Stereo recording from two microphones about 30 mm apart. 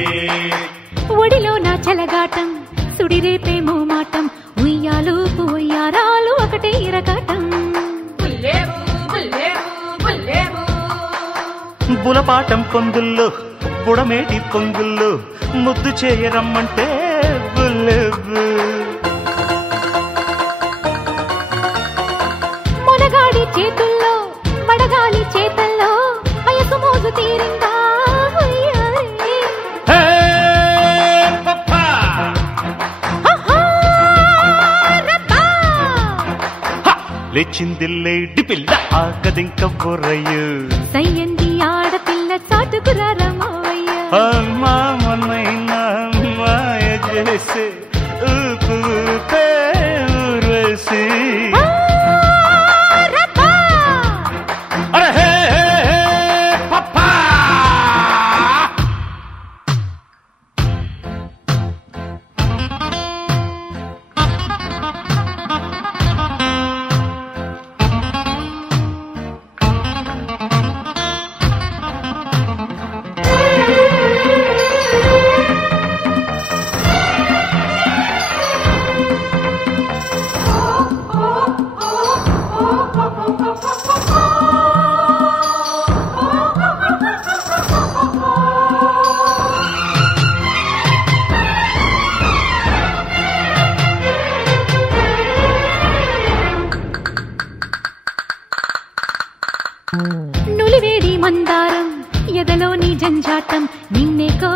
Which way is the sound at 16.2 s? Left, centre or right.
Right.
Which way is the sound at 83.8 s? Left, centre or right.
Right.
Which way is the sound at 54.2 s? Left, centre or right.
Right.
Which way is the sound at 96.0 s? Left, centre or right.
Right.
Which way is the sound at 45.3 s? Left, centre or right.
Right.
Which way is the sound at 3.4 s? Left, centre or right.
Right.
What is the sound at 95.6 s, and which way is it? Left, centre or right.
Music, right.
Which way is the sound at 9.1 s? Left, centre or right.
Right.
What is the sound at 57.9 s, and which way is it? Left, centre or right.
Music, right.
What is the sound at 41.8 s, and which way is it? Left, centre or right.
Music, right.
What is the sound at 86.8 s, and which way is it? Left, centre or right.
Music, right.